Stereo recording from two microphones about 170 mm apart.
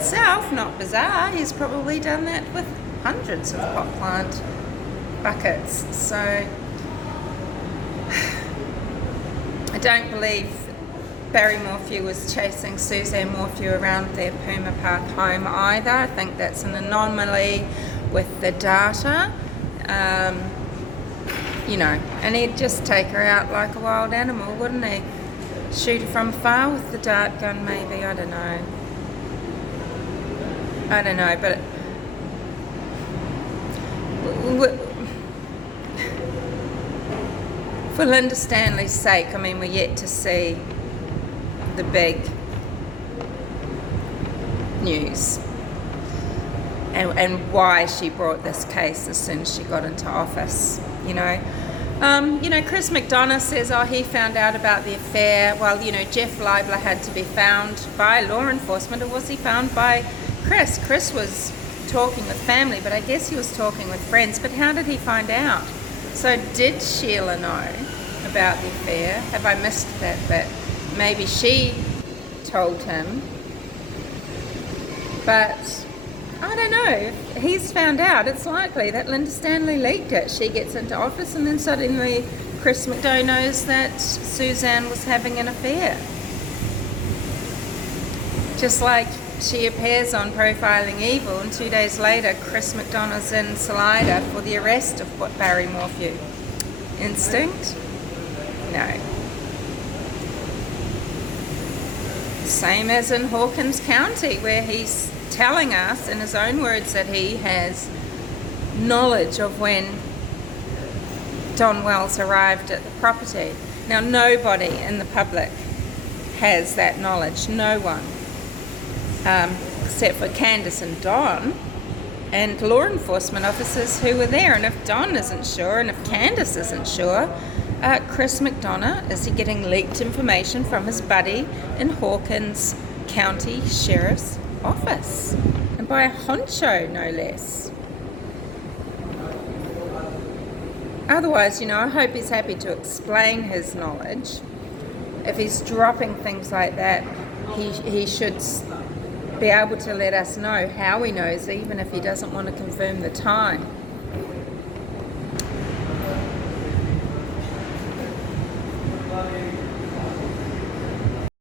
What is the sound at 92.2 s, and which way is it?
Speech, 20° right (ahead or behind).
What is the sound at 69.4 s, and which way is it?
A woman's voice, 20° right (ahead or behind).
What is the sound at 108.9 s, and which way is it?
Speech, 20° right (ahead or behind).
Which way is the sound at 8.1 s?
20° right (ahead or behind).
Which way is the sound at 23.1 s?
20° right (ahead or behind).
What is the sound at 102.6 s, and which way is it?
Speech, 20° right (ahead or behind).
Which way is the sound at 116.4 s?
25° right (ahead or behind).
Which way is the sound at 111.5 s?
20° right (ahead or behind).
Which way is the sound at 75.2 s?
20° right (ahead or behind).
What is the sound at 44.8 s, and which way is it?
A woman's voice, 20° right (ahead or behind).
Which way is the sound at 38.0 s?
20° right (ahead or behind).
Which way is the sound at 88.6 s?
20° right (ahead or behind).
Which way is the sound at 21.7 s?
20° right (ahead or behind).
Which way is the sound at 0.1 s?
20° right (ahead or behind).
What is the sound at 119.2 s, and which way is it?
A woman's voice, 25° right (ahead or behind).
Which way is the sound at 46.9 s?
20° right (ahead or behind).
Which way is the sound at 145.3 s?
20° right (ahead or behind).